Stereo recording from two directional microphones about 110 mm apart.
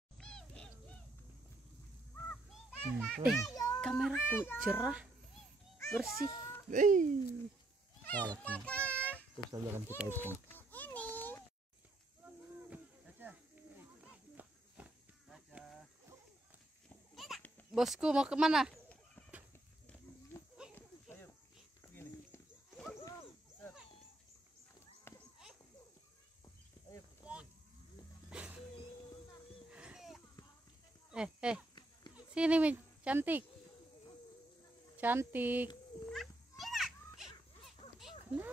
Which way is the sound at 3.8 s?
5° left (ahead or behind).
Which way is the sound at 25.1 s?
25° left (ahead or behind).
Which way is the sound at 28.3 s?
10° right (ahead or behind).